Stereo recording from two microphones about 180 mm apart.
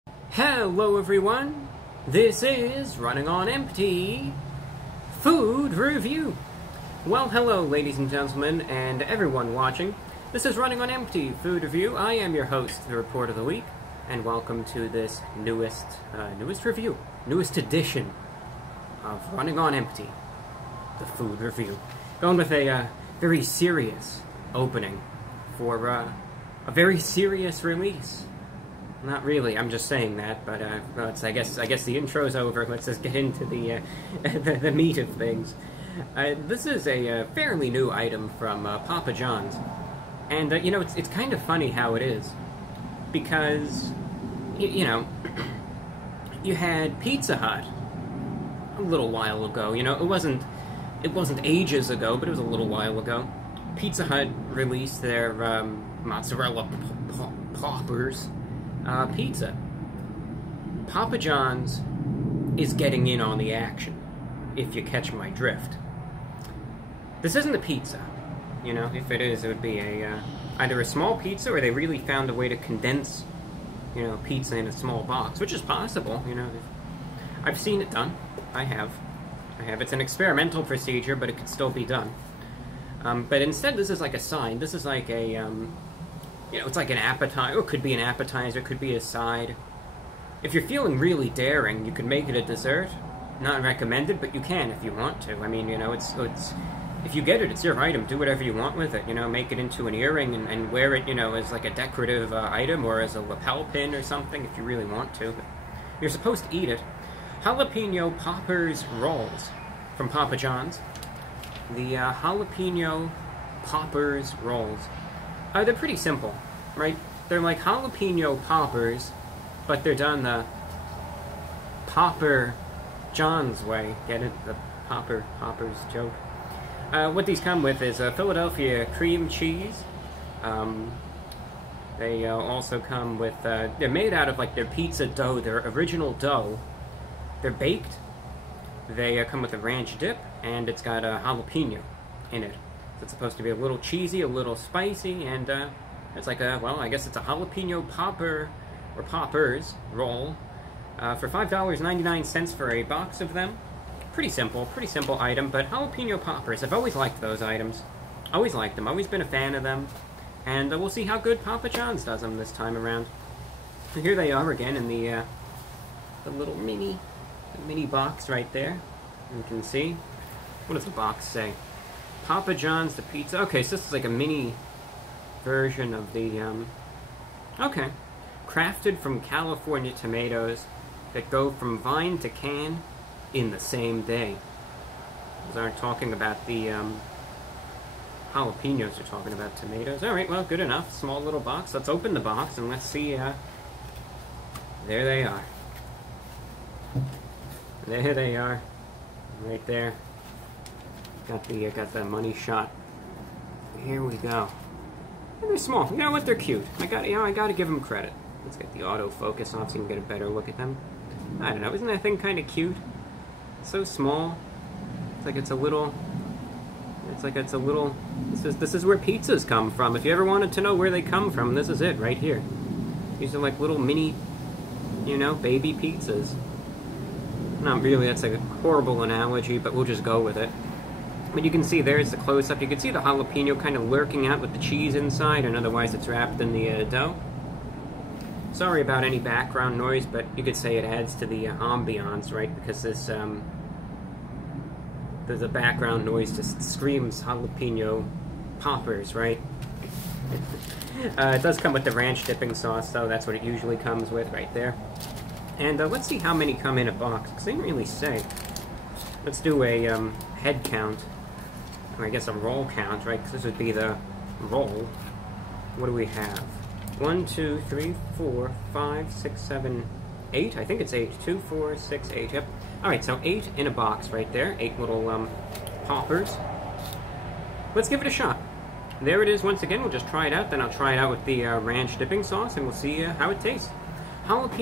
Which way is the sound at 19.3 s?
10° right (ahead or behind).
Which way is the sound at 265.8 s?
10° right (ahead or behind).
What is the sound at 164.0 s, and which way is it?
Speech, 10° right (ahead or behind).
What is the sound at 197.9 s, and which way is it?
Speech, 15° right (ahead or behind).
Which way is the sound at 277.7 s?
15° right (ahead or behind).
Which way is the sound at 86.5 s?
10° right (ahead or behind).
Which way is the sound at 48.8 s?
10° right (ahead or behind).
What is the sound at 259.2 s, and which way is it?
Speech, 10° right (ahead or behind).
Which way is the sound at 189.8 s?
10° right (ahead or behind).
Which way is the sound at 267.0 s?
10° right (ahead or behind).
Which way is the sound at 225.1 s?
10° right (ahead or behind).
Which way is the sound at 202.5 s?
15° right (ahead or behind).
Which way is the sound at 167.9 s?
15° right (ahead or behind).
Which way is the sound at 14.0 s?
15° right (ahead or behind).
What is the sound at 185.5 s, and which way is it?
Speech, 10° right (ahead or behind).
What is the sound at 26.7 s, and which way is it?
Speech, 15° right (ahead or behind).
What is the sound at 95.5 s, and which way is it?
Speech, 10° right (ahead or behind).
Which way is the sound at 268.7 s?
10° right (ahead or behind).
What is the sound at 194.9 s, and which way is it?
Speech, 10° right (ahead or behind).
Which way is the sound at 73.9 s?
10° right (ahead or behind).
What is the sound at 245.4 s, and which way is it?
Speech, 10° right (ahead or behind).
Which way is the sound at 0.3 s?
10° right (ahead or behind).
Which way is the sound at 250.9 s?
10° right (ahead or behind).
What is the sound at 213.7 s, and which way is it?
Speech, 10° right (ahead or behind).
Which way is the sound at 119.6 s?
10° right (ahead or behind).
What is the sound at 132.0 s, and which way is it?
Speech, 10° right (ahead or behind).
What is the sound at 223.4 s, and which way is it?
Speech, 10° right (ahead or behind).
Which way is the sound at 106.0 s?
10° right (ahead or behind).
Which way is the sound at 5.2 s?
10° right (ahead or behind).